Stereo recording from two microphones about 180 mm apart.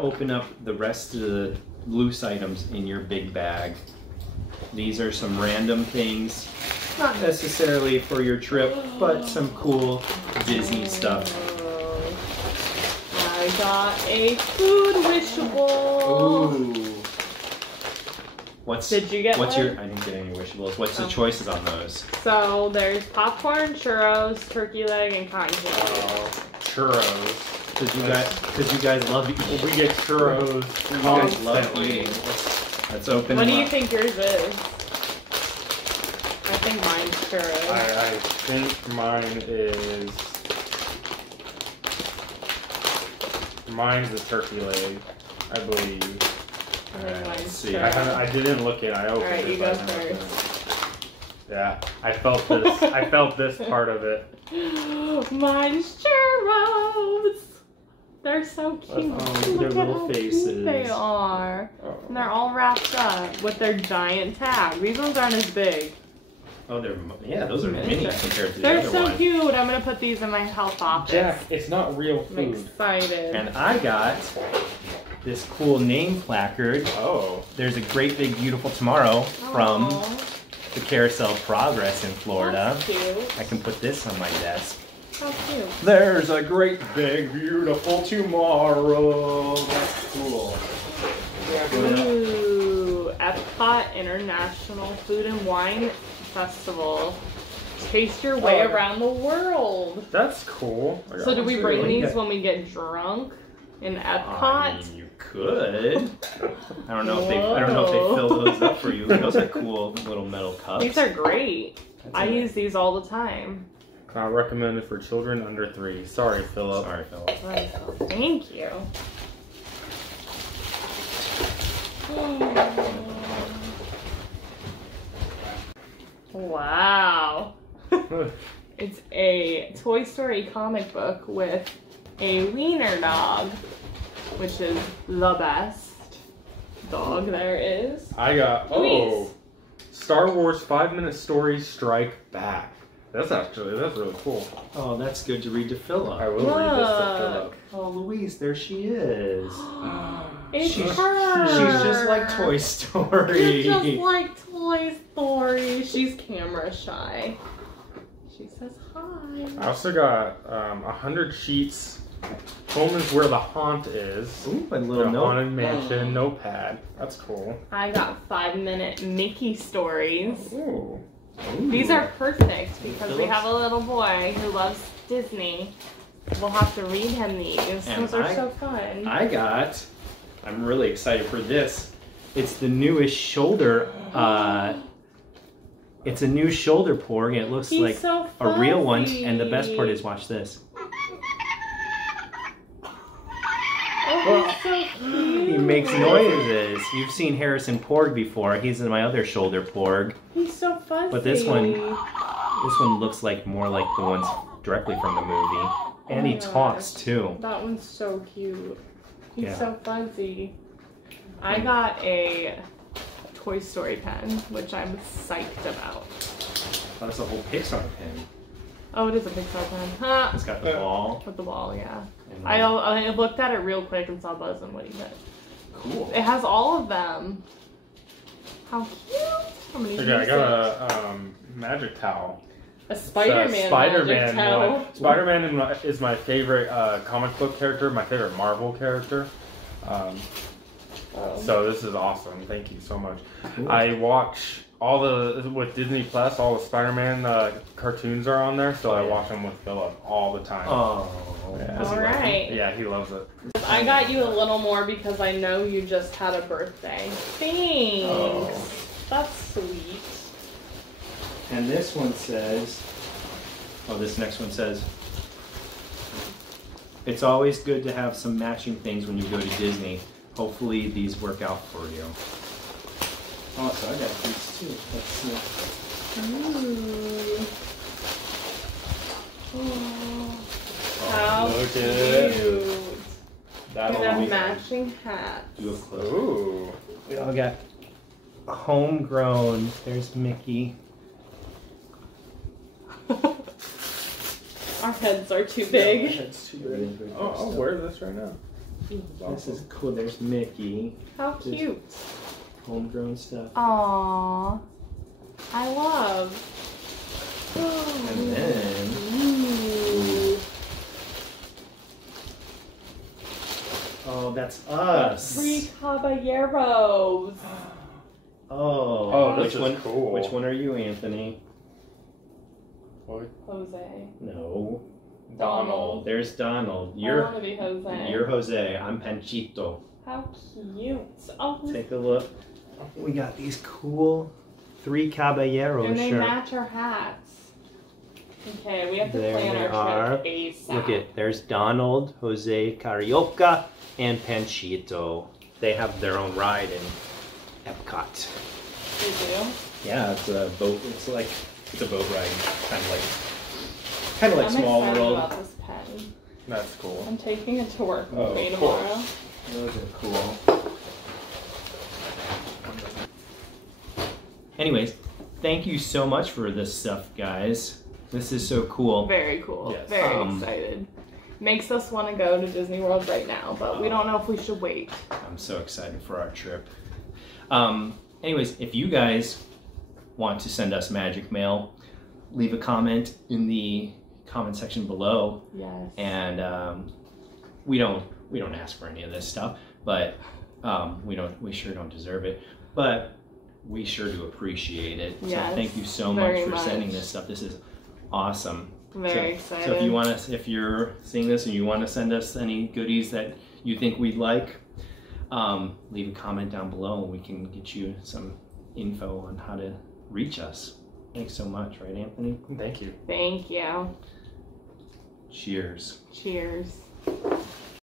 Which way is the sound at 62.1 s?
15° left (ahead or behind).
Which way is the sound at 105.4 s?
Centre (ahead or behind).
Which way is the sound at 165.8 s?
20° right (ahead or behind).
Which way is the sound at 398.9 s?
20° left (ahead or behind).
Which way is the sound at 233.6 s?
25° right (ahead or behind).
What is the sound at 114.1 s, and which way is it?
Speech, 20° right (ahead or behind).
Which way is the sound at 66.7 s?
5° right (ahead or behind).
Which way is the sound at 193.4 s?
Centre (ahead or behind).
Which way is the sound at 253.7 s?
25° left (ahead or behind).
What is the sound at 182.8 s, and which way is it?
Speech, centre (ahead or behind).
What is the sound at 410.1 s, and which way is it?
Speech, centre (ahead or behind).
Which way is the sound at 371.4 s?
15° left (ahead or behind).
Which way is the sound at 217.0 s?
5° right (ahead or behind).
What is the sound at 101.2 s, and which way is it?
A woman's voice, 20° left (ahead or behind).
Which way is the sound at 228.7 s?
15° left (ahead or behind).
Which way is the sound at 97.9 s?
15° left (ahead or behind).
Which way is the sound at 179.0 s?
5° right (ahead or behind).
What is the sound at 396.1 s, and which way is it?
A man's voice, 15° left (ahead or behind).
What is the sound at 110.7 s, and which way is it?
Speech, centre (ahead or behind).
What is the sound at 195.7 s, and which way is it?
Speech, centre (ahead or behind).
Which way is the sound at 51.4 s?
20° right (ahead or behind).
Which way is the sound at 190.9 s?
Centre (ahead or behind).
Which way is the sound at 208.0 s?
20° left (ahead or behind).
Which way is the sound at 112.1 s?
15° left (ahead or behind).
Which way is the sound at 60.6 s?
20° left (ahead or behind).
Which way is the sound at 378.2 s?
Centre (ahead or behind).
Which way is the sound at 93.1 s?
20° left (ahead or behind).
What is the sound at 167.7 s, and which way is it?
A woman's voice, 15° left (ahead or behind).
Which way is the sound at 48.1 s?
20° right (ahead or behind).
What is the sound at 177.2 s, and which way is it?
Speech, 20° left (ahead or behind).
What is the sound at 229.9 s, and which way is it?
Speech, 20° right (ahead or behind).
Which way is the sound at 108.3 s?
20° left (ahead or behind).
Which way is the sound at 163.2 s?
20° right (ahead or behind).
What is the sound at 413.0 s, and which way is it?
Speech, 20° left (ahead or behind).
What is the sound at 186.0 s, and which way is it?
Speech, 5° right (ahead or behind).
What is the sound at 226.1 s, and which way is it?
Speech, 15° left (ahead or behind).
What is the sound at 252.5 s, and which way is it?
Speech, 20° right (ahead or behind).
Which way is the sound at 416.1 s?
20° left (ahead or behind).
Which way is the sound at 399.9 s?
Centre (ahead or behind).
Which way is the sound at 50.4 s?
20° right (ahead or behind).